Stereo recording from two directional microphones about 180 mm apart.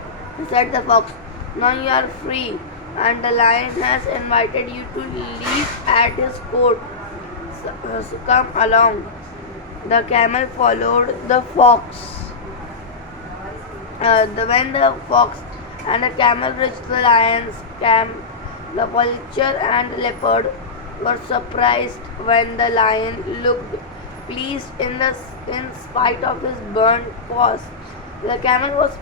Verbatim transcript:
said the fox. "Now you are free, and the lion has invited you to live at his court. So come along." The camel followed the fox. Uh, the, when the fox and the camel reached the lion's camp, the vulture and the leopard were surprised when the lion looked pleased in, the, in spite of his burnt paws. The camel was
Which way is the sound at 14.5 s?
30° left (ahead or behind).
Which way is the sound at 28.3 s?
30° left (ahead or behind).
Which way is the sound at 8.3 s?
40° left (ahead or behind).